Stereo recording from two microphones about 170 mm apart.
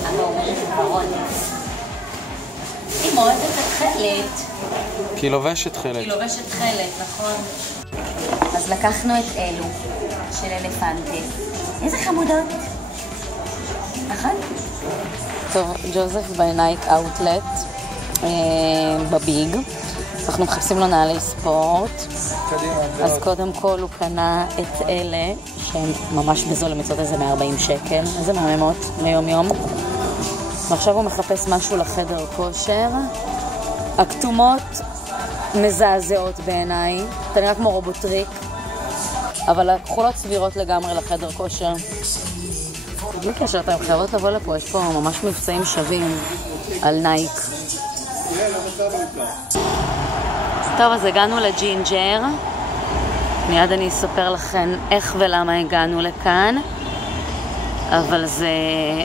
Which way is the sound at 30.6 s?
15° right (ahead or behind).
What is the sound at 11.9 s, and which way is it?
A woman's voice, centre (ahead or behind).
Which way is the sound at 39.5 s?
5° right (ahead or behind).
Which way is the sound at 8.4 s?
Centre (ahead or behind).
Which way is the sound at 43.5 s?
15° right (ahead or behind).